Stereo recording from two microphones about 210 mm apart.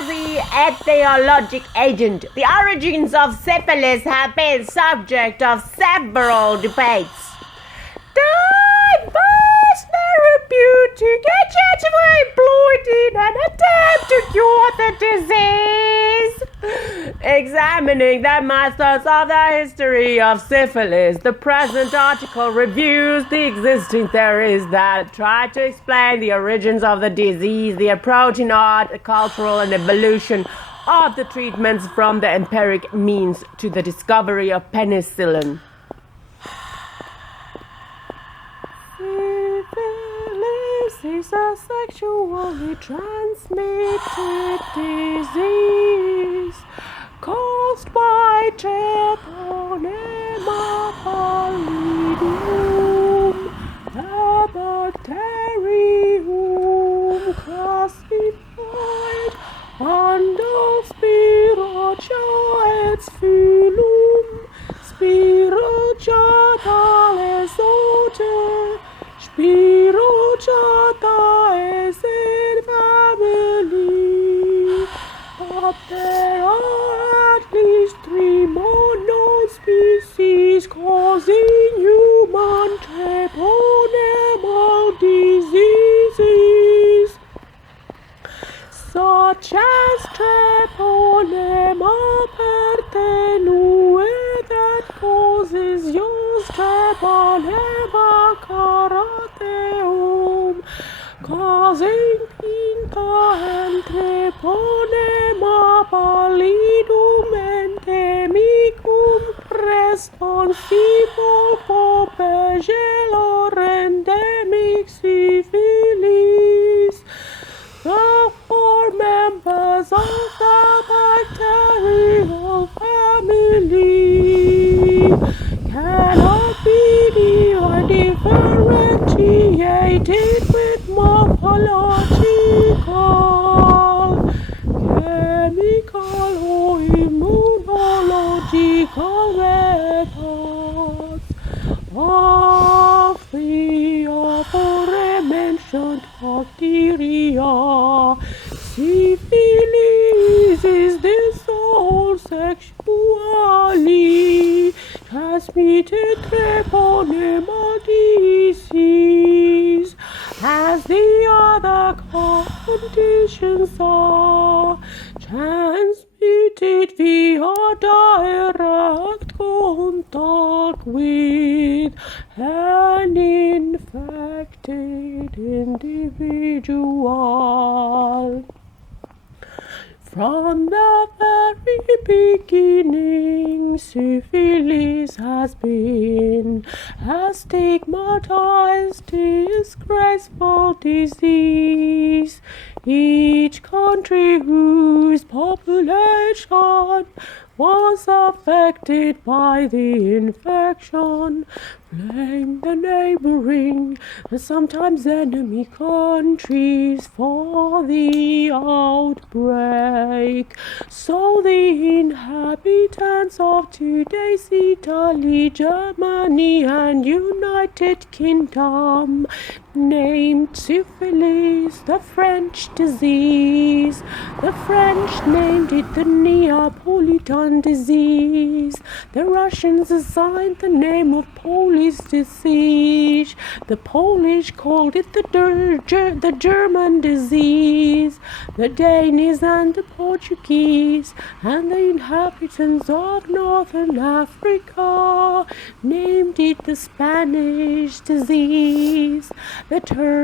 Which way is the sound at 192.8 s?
Centre (ahead or behind).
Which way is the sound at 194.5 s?
35° left (ahead or behind).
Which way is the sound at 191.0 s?
35° left (ahead or behind).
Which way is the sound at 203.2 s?
45° left (ahead or behind).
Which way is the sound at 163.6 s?
25° left (ahead or behind).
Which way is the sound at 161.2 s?
25° left (ahead or behind).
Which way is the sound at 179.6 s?
30° left (ahead or behind).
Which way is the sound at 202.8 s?
40° left (ahead or behind).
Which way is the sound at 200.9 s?
70° left (ahead or behind).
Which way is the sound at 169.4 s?
30° left (ahead or behind).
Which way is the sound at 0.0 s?
Centre (ahead or behind).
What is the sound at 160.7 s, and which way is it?
Female singing, centre (ahead or behind).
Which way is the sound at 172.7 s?
30° left (ahead or behind).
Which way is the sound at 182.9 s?
30° left (ahead or behind).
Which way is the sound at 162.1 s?
Centre (ahead or behind).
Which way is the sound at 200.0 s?
65° left (ahead or behind).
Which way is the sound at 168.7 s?
25° left (ahead or behind).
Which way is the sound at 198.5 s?
65° left (ahead or behind).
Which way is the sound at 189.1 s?
65° left (ahead or behind).